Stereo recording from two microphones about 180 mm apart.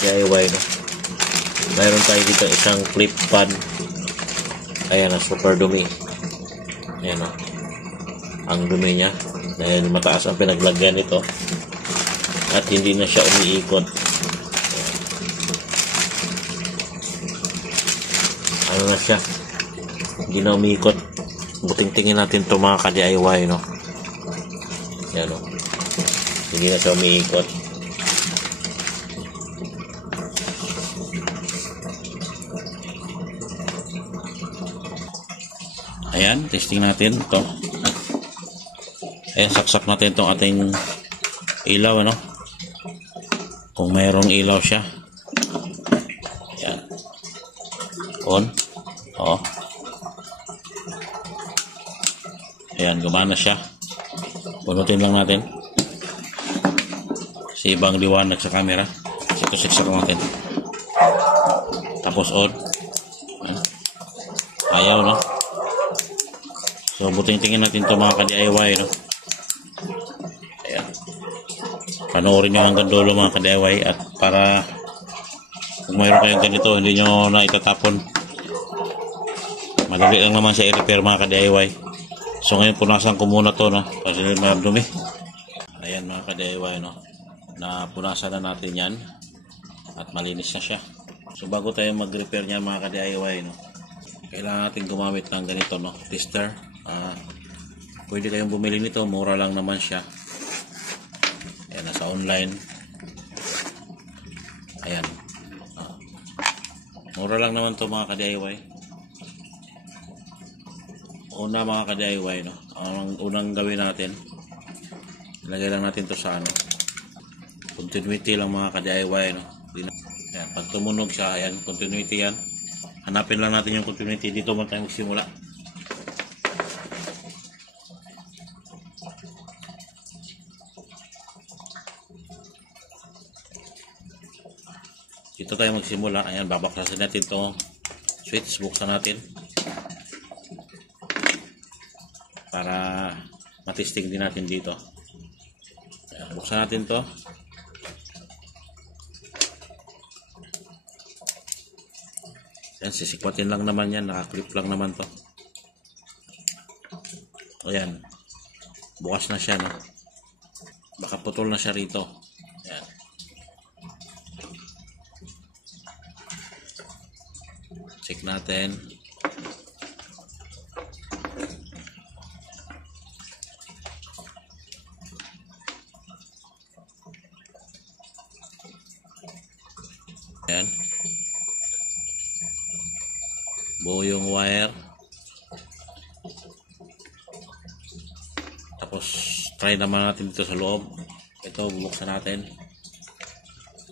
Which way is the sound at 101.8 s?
55° left (ahead or behind).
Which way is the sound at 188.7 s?
60° left (ahead or behind).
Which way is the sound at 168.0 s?
60° left (ahead or behind).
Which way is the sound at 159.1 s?
60° left (ahead or behind).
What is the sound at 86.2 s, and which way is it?
Speech, 40° left (ahead or behind).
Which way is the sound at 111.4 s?
50° left (ahead or behind).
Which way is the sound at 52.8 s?
40° left (ahead or behind).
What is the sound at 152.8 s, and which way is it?
A man's voice, 60° left (ahead or behind).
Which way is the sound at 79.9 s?
40° left (ahead or behind).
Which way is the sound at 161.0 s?
65° left (ahead or behind).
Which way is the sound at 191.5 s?
55° left (ahead or behind).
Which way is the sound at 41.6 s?
45° left (ahead or behind).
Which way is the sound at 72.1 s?
45° left (ahead or behind).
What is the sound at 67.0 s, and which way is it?
A man's voice, 45° left (ahead or behind).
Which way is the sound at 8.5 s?
20° left (ahead or behind).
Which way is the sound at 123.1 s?
75° left (ahead or behind).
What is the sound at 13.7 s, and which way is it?
Speech, 25° left (ahead or behind).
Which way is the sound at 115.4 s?
60° left (ahead or behind).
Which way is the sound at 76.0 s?
50° left (ahead or behind).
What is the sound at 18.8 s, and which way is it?
Pigeon, 20° left (ahead or behind).